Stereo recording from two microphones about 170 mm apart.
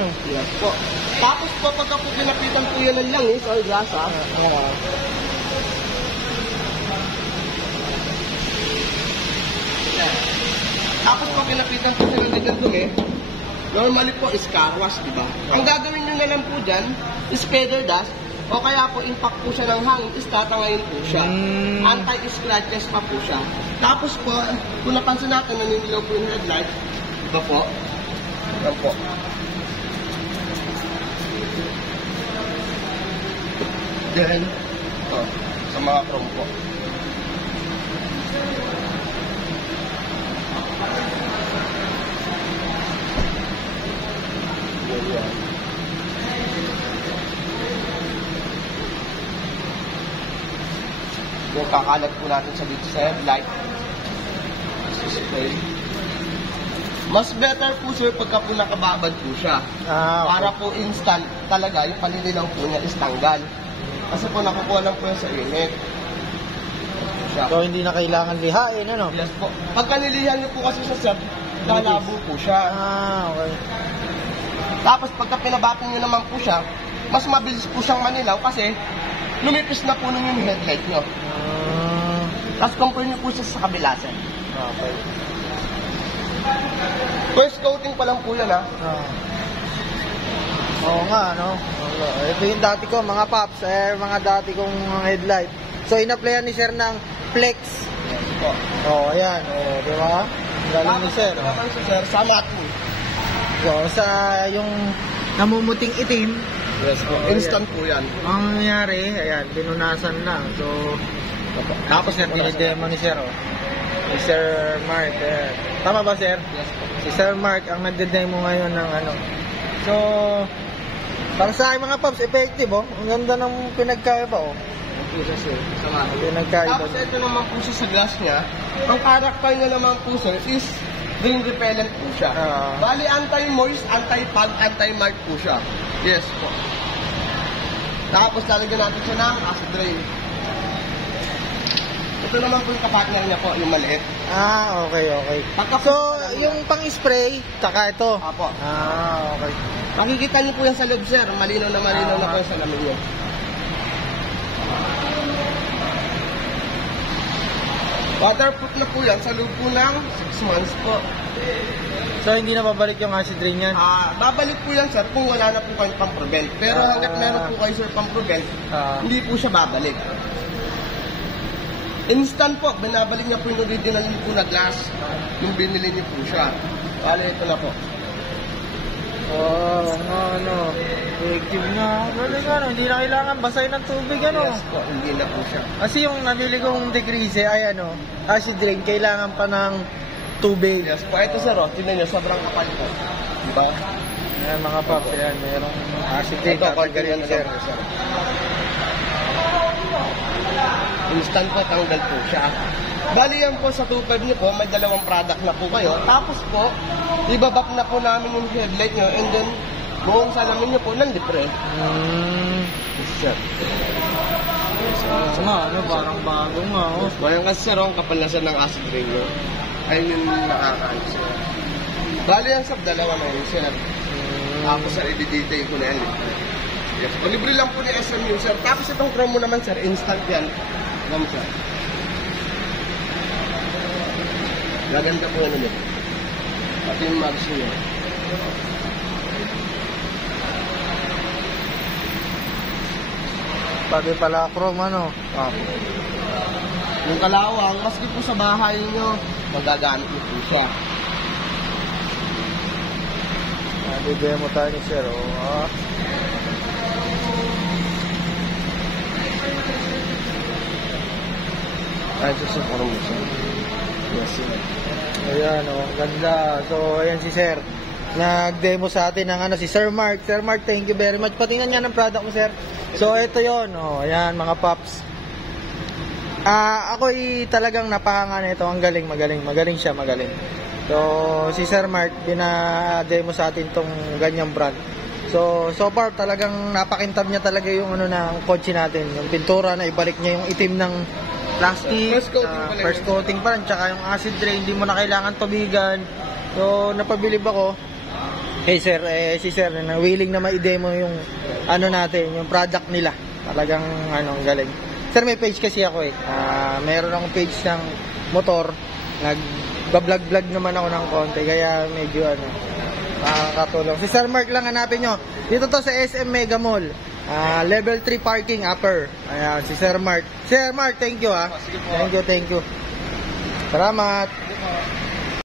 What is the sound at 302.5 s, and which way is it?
A man's voice, 10° right (ahead or behind).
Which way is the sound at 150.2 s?
50° left (ahead or behind).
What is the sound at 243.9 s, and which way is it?
Speech, centre (ahead or behind).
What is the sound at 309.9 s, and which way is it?
A man's voice, 5° right (ahead or behind).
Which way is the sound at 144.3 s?
15° right (ahead or behind).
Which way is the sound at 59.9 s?
25° right (ahead or behind).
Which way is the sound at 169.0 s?
40° left (ahead or behind).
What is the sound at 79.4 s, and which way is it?
Speech, 30° right (ahead or behind).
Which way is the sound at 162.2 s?
25° right (ahead or behind).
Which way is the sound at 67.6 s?
25° right (ahead or behind).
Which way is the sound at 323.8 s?
10° right (ahead or behind).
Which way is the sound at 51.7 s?
25° right (ahead or behind).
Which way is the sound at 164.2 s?
50° left (ahead or behind).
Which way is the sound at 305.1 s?
5° right (ahead or behind).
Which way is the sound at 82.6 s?
10° right (ahead or behind).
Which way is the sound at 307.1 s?
5° right (ahead or behind).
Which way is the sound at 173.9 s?
55° left (ahead or behind).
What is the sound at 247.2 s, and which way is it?
Speech, 35° left (ahead or behind).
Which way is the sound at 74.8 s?
20° right (ahead or behind).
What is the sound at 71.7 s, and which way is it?
Speech, 40° right (ahead or behind).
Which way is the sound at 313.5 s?
10° right (ahead or behind).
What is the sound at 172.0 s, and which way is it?
Speech, 40° left (ahead or behind).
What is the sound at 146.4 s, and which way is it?
Speech, 25° right (ahead or behind).